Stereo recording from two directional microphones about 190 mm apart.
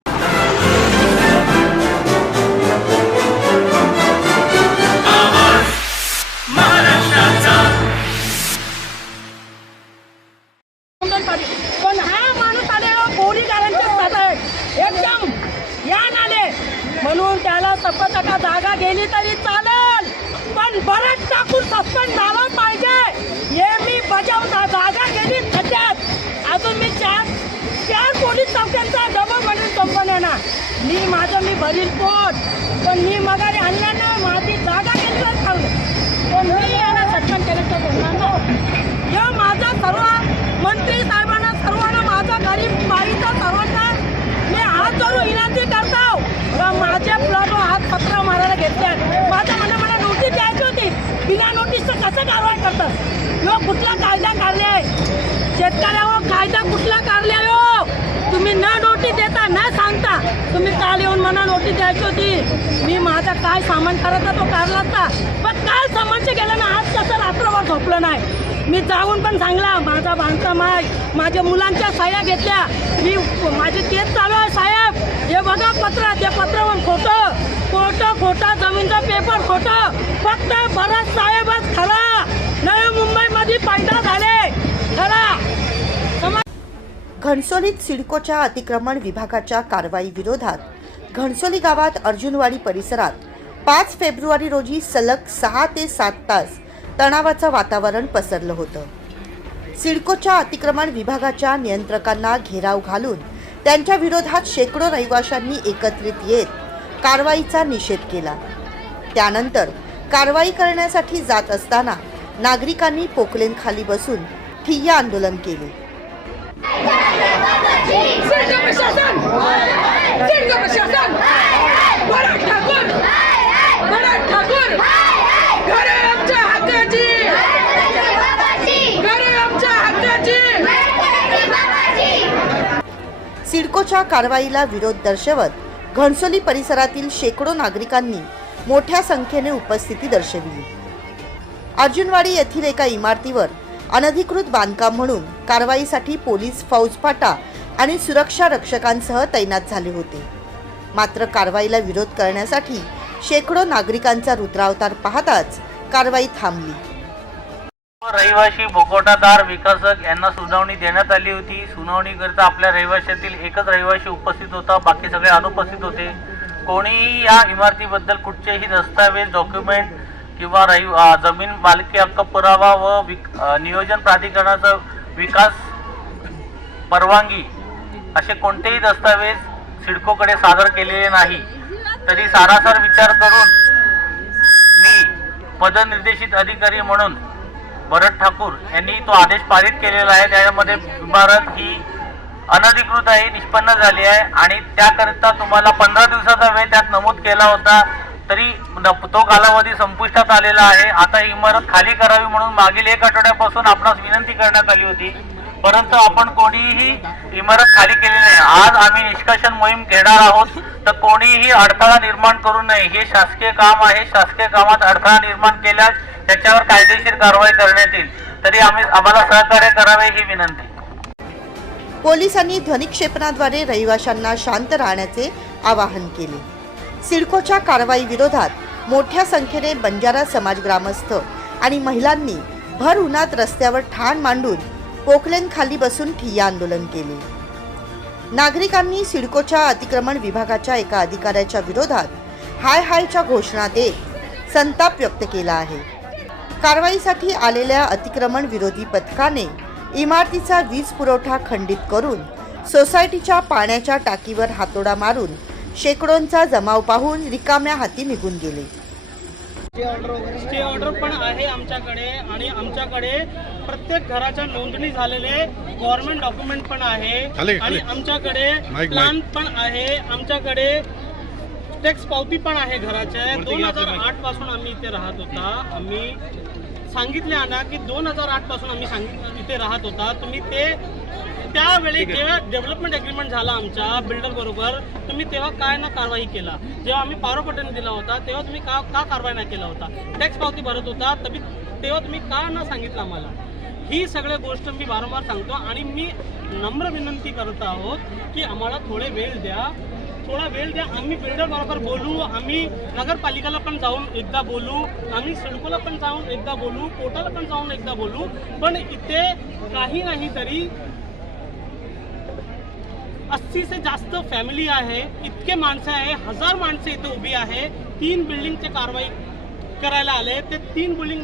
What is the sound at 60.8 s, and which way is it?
Speech, centre (ahead or behind).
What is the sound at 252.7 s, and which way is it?
A woman's voice, centre (ahead or behind).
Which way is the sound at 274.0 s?
30° left (ahead or behind).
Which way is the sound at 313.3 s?
30° left (ahead or behind).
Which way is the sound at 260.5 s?
25° left (ahead or behind).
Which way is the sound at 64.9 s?
Centre (ahead or behind).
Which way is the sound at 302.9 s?
25° left (ahead or behind).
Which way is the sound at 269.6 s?
25° left (ahead or behind).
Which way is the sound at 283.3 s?
25° left (ahead or behind).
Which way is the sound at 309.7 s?
25° left (ahead or behind).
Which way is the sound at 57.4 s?
Centre (ahead or behind).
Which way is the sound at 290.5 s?
30° left (ahead or behind).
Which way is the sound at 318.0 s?
30° left (ahead or behind).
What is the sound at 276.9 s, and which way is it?
Speech, 25° left (ahead or behind).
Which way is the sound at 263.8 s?
25° left (ahead or behind).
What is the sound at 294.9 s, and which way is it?
Speech, 25° left (ahead or behind).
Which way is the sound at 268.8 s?
5° left (ahead or behind).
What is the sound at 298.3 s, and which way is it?
Speech, 30° left (ahead or behind).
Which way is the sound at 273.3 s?
65° left (ahead or behind).